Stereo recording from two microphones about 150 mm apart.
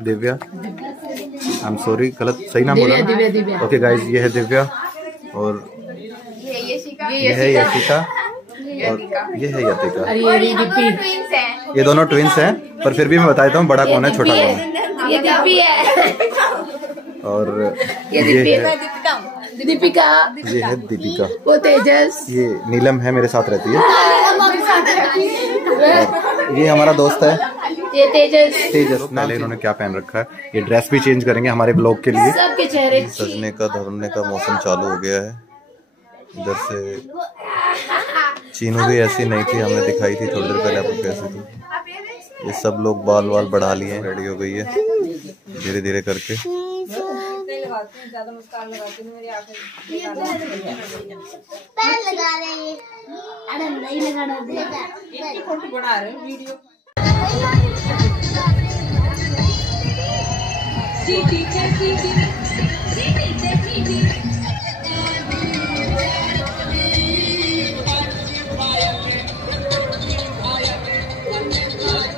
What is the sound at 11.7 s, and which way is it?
Speech, centre (ahead or behind).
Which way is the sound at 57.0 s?
60° left (ahead or behind).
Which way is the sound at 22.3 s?
15° right (ahead or behind).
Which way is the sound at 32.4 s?
50° right (ahead or behind).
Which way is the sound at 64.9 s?
70° right (ahead or behind).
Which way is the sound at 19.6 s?
30° right (ahead or behind).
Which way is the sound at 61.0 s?
80° left.